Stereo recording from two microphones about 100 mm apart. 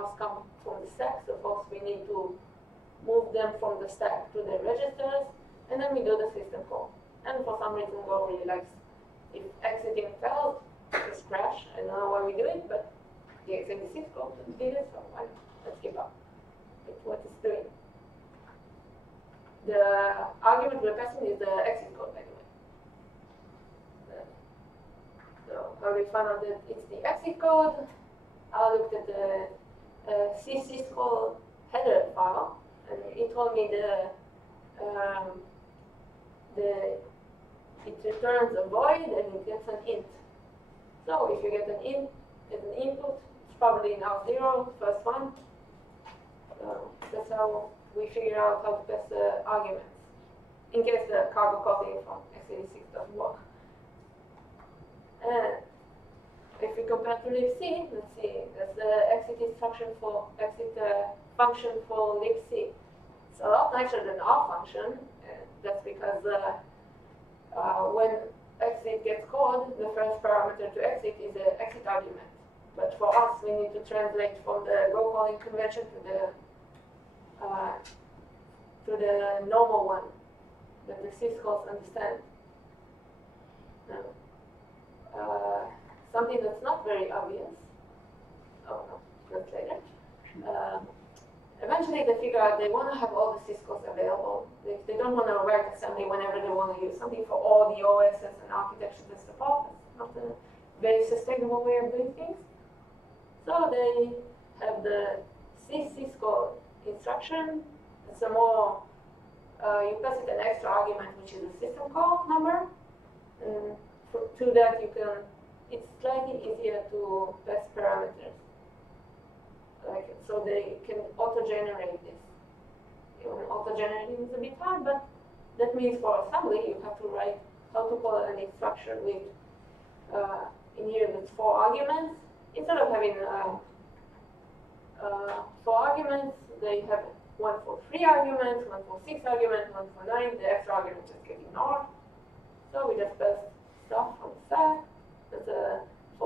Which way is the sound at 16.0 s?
5° left (ahead or behind).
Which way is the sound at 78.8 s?
5° left (ahead or behind).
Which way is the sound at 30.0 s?
10° left (ahead or behind).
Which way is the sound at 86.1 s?
5° left (ahead or behind).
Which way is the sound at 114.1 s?
10° left (ahead or behind).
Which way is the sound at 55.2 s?
5° left (ahead or behind).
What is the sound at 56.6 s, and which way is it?
Speech, 10° left (ahead or behind).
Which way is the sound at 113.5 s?
20° left (ahead or behind).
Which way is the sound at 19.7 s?
5° left (ahead or behind).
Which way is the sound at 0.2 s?
5° left (ahead or behind).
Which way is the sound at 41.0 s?
5° left (ahead or behind).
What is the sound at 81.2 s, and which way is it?
Speech, centre (ahead or behind).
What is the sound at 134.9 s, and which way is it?
A woman's voice, 10° left (ahead or behind).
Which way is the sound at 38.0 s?
5° left (ahead or behind).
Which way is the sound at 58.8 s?
5° left (ahead or behind).